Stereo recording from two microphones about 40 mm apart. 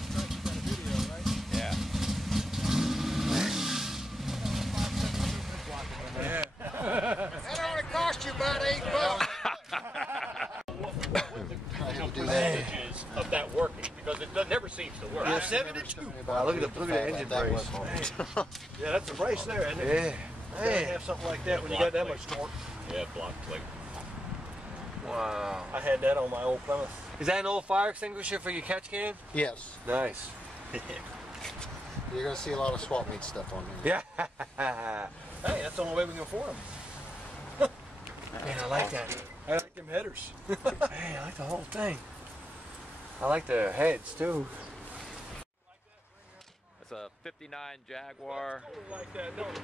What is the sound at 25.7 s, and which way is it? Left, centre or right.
Speech, right.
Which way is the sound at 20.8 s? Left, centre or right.
Centre.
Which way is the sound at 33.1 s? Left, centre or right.
Centre.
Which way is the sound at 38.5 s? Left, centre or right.
Centre.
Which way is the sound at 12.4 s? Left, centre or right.
Right.